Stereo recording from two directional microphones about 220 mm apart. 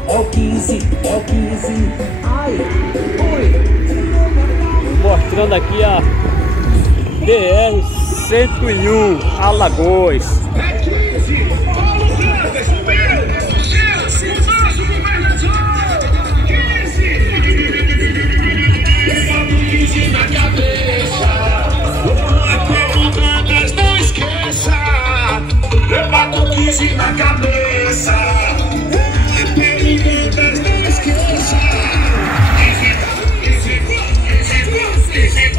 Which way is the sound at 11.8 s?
30° right (ahead or behind).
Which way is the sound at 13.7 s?
50° right (ahead or behind).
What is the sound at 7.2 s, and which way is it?
Speech, 25° left (ahead or behind).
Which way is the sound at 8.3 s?
15° left (ahead or behind).